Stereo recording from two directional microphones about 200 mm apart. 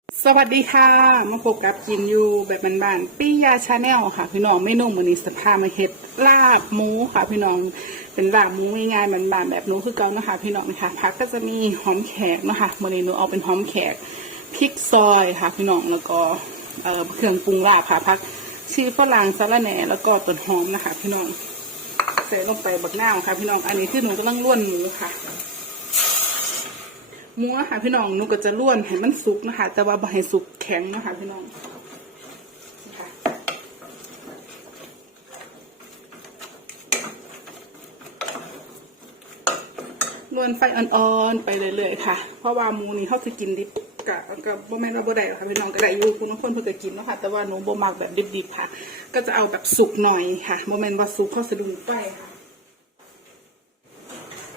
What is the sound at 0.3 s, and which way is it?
Speech, 50° right (ahead or behind).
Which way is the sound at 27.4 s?
45° right (ahead or behind).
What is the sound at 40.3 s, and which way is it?
A woman's voice, 45° right (ahead or behind).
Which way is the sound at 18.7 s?
35° right (ahead or behind).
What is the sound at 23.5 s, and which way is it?
Speech, 40° right (ahead or behind).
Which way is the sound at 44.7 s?
45° right (ahead or behind).